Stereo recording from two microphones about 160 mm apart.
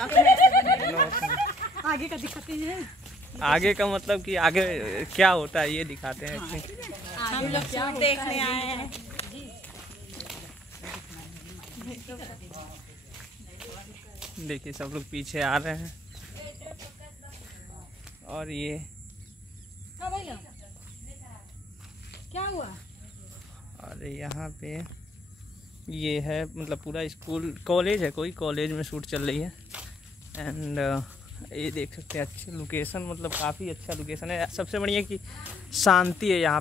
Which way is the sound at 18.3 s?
Centre (ahead or behind).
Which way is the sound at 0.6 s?
20° left (ahead or behind).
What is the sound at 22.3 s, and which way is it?
Speech, 45° left (ahead or behind).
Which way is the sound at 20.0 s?
Centre (ahead or behind).